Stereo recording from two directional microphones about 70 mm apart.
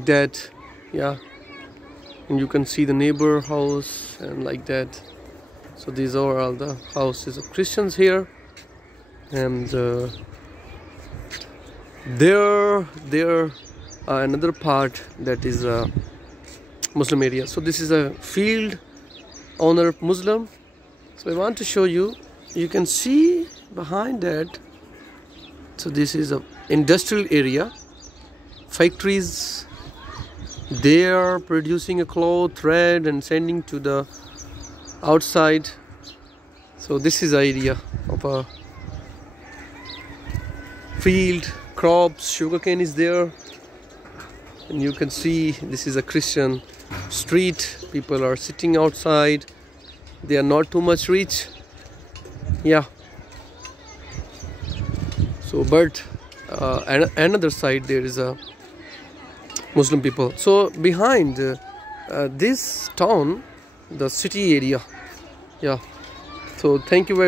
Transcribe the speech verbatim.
that. Yeah, and you can see the neighbor house and like that. So these are all the houses of Christians here, and uh, there there uh, another part that is a Muslim area. So this is a field owner Muslim. So I want to show you. You can see behind that. So this is a industrial area, factories. They are producing a cloth, thread, and sending to the outside. So this is the area of a field, crops, sugarcane is there, and you can see this is a Christian street. People are sitting outside. They are not too much rich. Yeah. So, but uh, an another side there is a Muslim people. So behind uh, uh, this town, the city area. Yeah. So thank you very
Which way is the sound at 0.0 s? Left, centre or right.
Centre.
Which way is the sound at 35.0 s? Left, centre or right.
Centre.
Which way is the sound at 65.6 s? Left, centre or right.
Centre.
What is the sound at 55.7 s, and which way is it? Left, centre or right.
Speech, centre.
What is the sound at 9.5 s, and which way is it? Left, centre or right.
Speech, left.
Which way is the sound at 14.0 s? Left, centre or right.
Centre.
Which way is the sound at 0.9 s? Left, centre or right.
Centre.